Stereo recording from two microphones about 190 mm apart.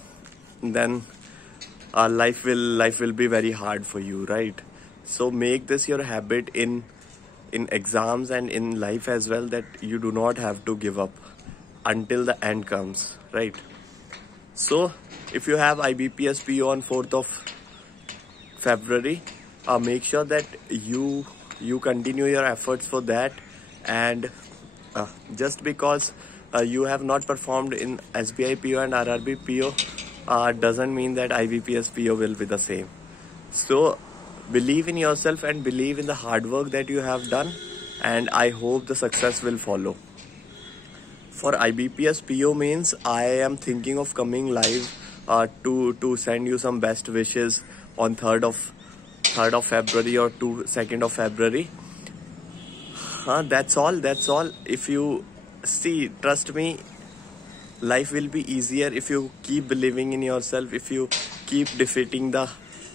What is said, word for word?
then uh, life will life will be very hard for you, right? So make this your habit in in exams and in life as well, that you do not have to give up until the end comes, right? So if you have I B P S P O on fourth of February, uh, make sure that you you continue your efforts for that. And uh, just because uh, you have not performed in S B I P O and R R B P O uh, doesn't mean that I B P S P O will be the same. So believe in yourself and believe in the hard work that you have done, and I hope the success will follow. For I B P S P O means, I am thinking of coming live uh, to to send you some best wishes on third of February or to second of February. Uh, that's all. That's all. If you see, trust me, life will be easier if you keep believing in yourself, if you keep defeating the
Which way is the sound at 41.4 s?
10° right (ahead or behind).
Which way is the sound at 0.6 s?
5° right (ahead or behind).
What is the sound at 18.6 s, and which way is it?
Speech, 10° right (ahead or behind).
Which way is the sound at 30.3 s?
10° right (ahead or behind).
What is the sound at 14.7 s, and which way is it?
Speech, 10° right (ahead or behind).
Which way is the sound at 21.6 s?
5° right (ahead or behind).